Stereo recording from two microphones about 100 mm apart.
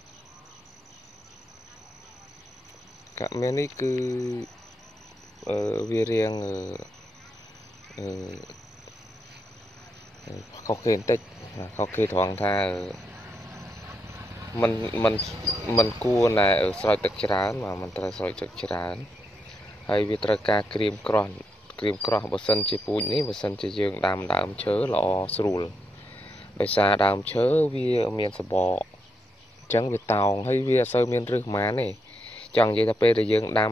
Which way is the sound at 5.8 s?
30° left (ahead or behind).